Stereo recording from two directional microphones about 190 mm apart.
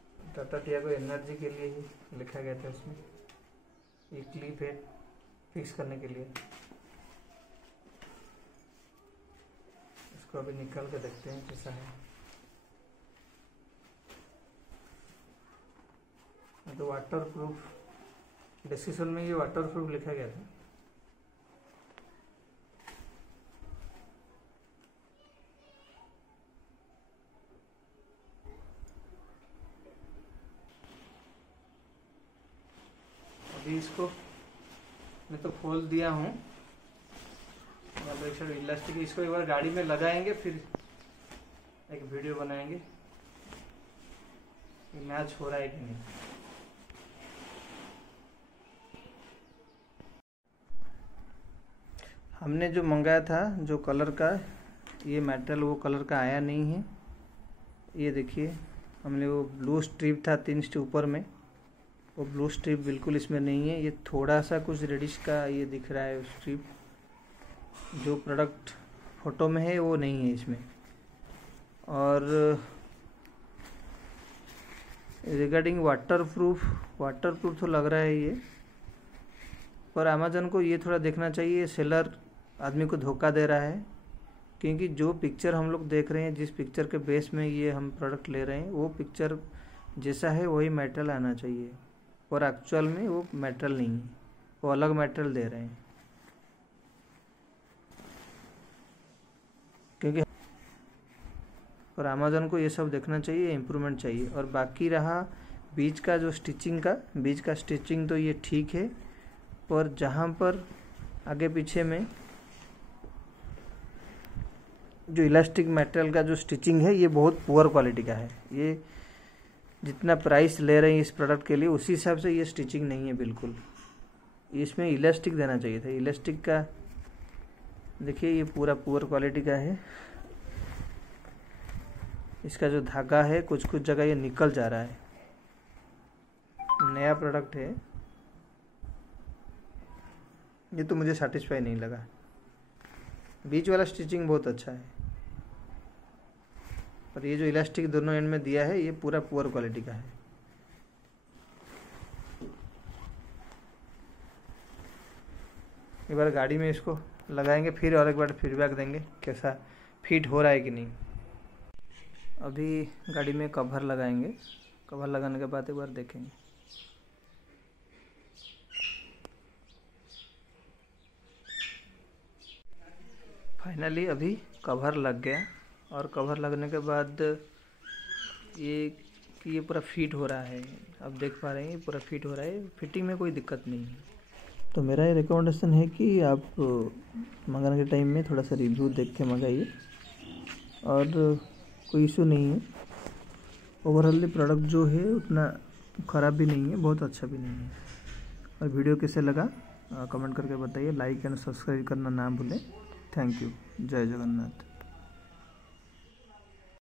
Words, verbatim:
Tata Tiago energy के लिए ही लिखा गया था इसमें। ये क्लिप है फिक्स करने के लिए। इसको अभी निकाल के देखते हैं कैसा है। तो वाटर प्रूफ, डिस्क्रिप्शन में ये वाटर प्रूफ लिखा गया था। अभी इसको मैं तो खोल दिया हूँ। एक साइड इलास्टिक, इसको एक बार गाड़ी में लगाएंगे फिर एक वीडियो बनाएंगे कि मैच हो रहा है कि नहीं। हमने जो मंगाया था जो कलर का, ये मेटल वो कलर का आया नहीं है। ये देखिए, हमने वो ब्लू स्ट्रिप था तीन स्ट्रिप ऊपर में, वो ब्लू स्ट्रिप बिल्कुल इसमें नहीं है। ये थोड़ा सा कुछ रेडिश का ये दिख रहा है स्ट्रिप, जो प्रोडक्ट फोटो में है वो नहीं है इसमें। और regarding water proof, water proof तो लग रहा है ये, पर अमेज़न को ये थोड़ा देखना चाहिए, सेलर आदमी को धोखा दे रहा है। क्योंकि जो पिक्चर हम लोग देख रहे हैं, जिस पिक्चर के बेस में ये हम प्रोडक्ट ले रहे हैं, वो पिक्चर जैसा है वही मेटल आना चाहिए, और एक्चुअल में वो मेटल नहीं है, वो अलग मेटल दे रहे हैं। क्योंकि और अमेज़न को ये सब देखना चाहिए, इम्प्रूवमेंट चाहिए। और बाकी रहा बीच का जो स्टिचिंग का, बीच का स्टिचिंग तो ये ठीक है, पर जहाँ पर आगे पीछे में जो इलास्टिक मेटेरियल का जो स्टिचिंग है, ये बहुत पुअर क्वालिटी का है। ये जितना प्राइस ले रहे हैं इस प्रोडक्ट के लिए, उसी हिसाब से ये स्टिचिंग नहीं है बिल्कुल। इसमें इलास्टिक देना चाहिए था। इलास्टिक का देखिए, ये पूरा पुअर क्वालिटी का है। इसका जो धागा है, कुछ कुछ जगह ये निकल जा रहा है। नया प्रोडक्ट है ये, तो मुझे सैटिस्फाई नहीं लगा। बीच वाला स्टिचिंग बहुत अच्छा है, पर ये जो इलास्टिक दोनों एंड में दिया है, ये पूरा पुअर क्वालिटी का है। एक बार गाड़ी में इसको लगाएंगे, फिर और एक बार फीडबैक देंगे कैसा फिट हो रहा है कि नहीं। अभी गाड़ी में कवर लगाएंगे, कवर लगाने के बाद एक बार देखेंगे। फाइनली अभी कवर लग गया, और कवर लगने के बाद ये कि ये पूरा फिट हो रहा है। अब देख पा रहे हैं पूरा फिट हो रहा है, फिटिंग में कोई दिक्कत नहीं है। तो मेरा ये रिकमेंडेशन है कि आप मंगाने के टाइम में थोड़ा सा रिव्यू देख के मंगाइए, और कोई इशू नहीं है। ओवरऑल प्रोडक्ट जो है उतना ख़राब भी नहीं है, बहुत अच्छा भी नहीं है। और वीडियो कैसे लगा कमेंट करके बताइए। लाइक एंड सब्सक्राइब करना ना भूलें। Thank you. जय जगन्नाथ।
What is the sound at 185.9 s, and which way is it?
Speech, 30° left (ahead or behind).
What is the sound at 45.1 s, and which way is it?
Speech, 5° right (ahead or behind).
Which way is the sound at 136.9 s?
5° left (ahead or behind).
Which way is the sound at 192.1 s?
10° left (ahead or behind).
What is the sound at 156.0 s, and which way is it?
Speech, 5° left (ahead or behind).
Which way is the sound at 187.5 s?
15° left (ahead or behind).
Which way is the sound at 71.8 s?
Centre (ahead or behind).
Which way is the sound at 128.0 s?
Centre (ahead or behind).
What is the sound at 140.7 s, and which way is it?
Speech, 5° left (ahead or behind).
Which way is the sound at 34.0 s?
5° left (ahead or behind).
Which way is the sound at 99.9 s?
Centre (ahead or behind).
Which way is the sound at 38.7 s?
15° right (ahead or behind).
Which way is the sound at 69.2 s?
Centre (ahead or behind).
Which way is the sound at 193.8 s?
15° left (ahead or behind).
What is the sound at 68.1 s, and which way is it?
Speech, centre (ahead or behind).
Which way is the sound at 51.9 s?
5° left (ahead or behind).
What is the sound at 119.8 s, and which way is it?
Speech, centre (ahead or behind).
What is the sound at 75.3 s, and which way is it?
Speech, centre (ahead or behind).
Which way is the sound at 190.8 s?
15° left (ahead or behind).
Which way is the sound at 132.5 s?
5° right (ahead or behind).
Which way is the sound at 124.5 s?
5° right (ahead or behind).